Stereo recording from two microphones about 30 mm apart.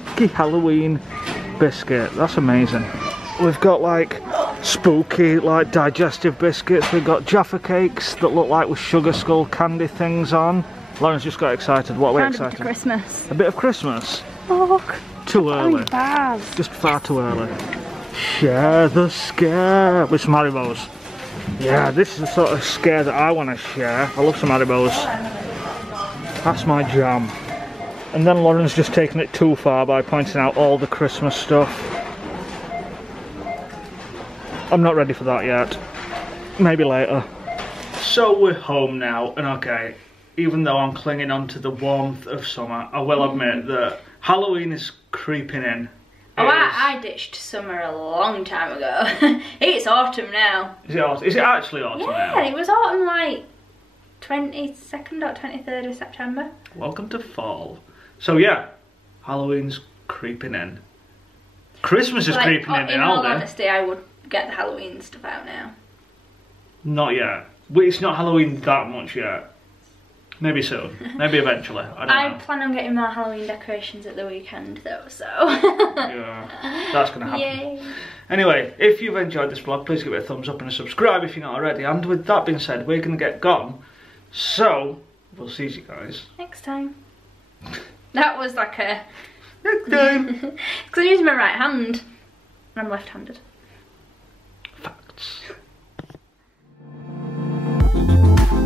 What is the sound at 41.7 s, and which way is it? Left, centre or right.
Speech, centre.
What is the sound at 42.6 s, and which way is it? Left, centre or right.
A woman's voice, centre.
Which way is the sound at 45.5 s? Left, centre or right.
Centre.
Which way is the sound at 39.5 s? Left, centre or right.
Centre.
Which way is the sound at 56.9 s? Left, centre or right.
Left.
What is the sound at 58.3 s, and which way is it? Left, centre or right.
A woman's voice, centre.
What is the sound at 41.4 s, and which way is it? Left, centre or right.
Speech, left.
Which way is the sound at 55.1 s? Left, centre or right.
Centre.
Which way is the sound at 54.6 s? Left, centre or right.
Centre.